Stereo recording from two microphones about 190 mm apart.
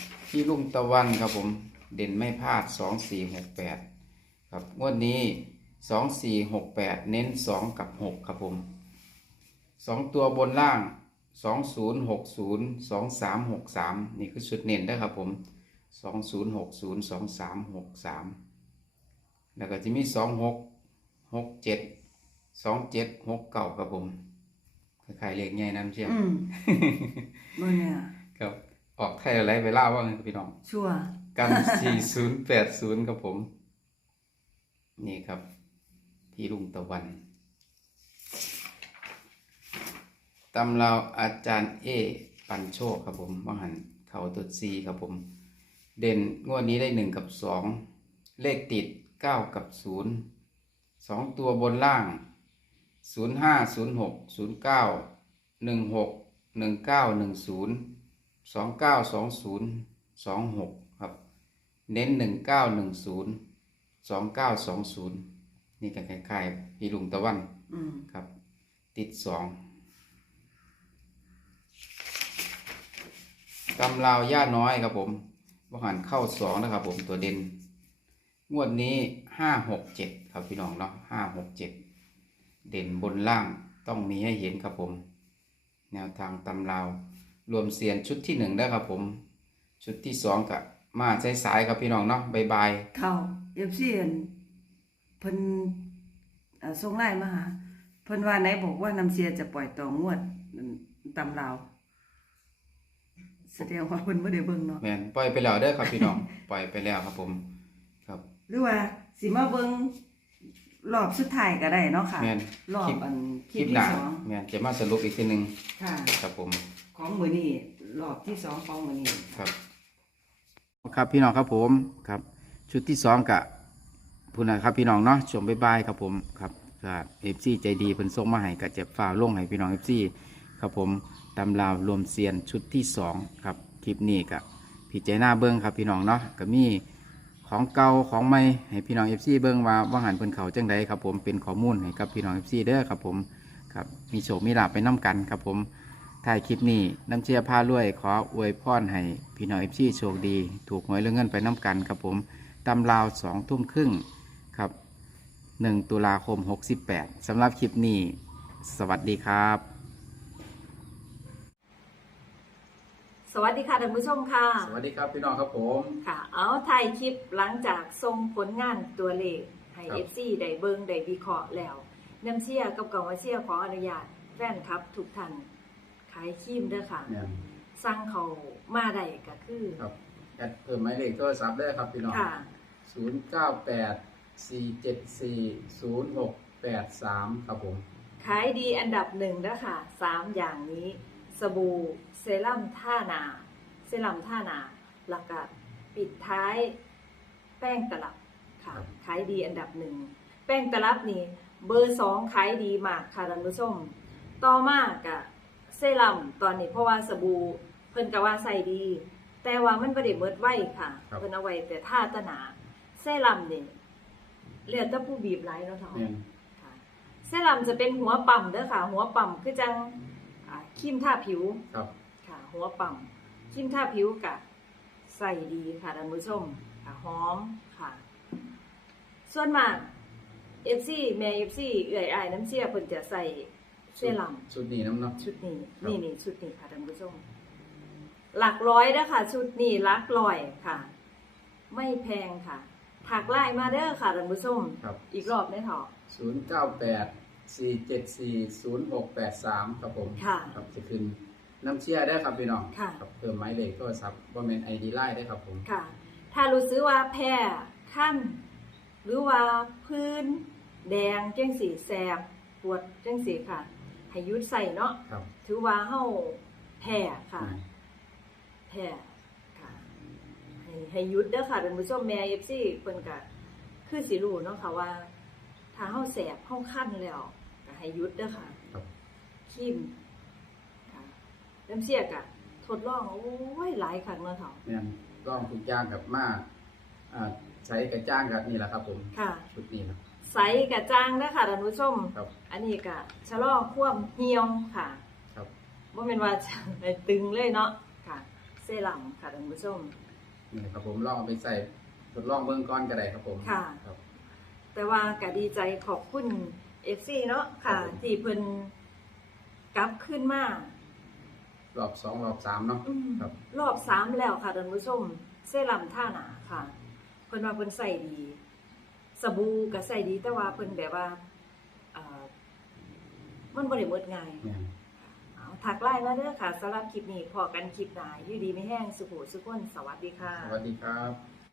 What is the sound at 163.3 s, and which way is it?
A woman's voice, 10° left (ahead or behind).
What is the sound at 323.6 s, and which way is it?
A woman's voice, 10° left (ahead or behind).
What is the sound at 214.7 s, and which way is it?
A woman's voice, 10° left (ahead or behind).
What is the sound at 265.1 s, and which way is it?
Speech, 15° right (ahead or behind).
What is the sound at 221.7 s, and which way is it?
Speech, 15° right (ahead or behind).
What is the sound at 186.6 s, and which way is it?
A man's voice, 15° right (ahead or behind).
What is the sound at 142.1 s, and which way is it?
Speech, 5° right (ahead or behind).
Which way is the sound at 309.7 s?
10° left (ahead or behind).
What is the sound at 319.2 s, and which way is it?
A woman's voice, 10° left (ahead or behind).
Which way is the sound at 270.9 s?
10° left (ahead or behind).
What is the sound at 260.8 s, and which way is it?
A woman's voice, 10° left (ahead or behind).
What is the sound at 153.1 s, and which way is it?
Speech, 15° right (ahead or behind).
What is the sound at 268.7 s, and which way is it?
Speech, 10° left (ahead or behind).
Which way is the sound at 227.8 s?
10° left (ahead or behind).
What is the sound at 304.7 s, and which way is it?
A woman's voice, 10° left (ahead or behind).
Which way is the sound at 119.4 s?
10° left (ahead or behind).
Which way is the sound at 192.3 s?
10° left (ahead or behind).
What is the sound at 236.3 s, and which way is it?
Speech, 5° left (ahead or behind).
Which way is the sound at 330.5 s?
15° right (ahead or behind).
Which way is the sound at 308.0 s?
10° left (ahead or behind).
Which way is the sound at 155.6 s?
10° right (ahead or behind).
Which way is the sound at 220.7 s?
10° left (ahead or behind).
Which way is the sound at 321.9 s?
10° left (ahead or behind).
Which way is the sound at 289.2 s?
10° left (ahead or behind).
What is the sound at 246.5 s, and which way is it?
Speech, 15° right (ahead or behind).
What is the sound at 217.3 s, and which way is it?
A woman's voice, 10° left (ahead or behind).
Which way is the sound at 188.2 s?
10° left (ahead or behind).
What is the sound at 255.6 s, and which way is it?
A woman's voice, 10° left (ahead or behind).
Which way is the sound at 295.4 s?
15° right (ahead or behind).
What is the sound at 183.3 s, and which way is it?
A man's voice, 15° right (ahead or behind).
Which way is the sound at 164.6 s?
15° right (ahead or behind).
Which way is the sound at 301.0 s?
15° right (ahead or behind).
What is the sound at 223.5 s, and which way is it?
A woman's voice, 10° left (ahead or behind).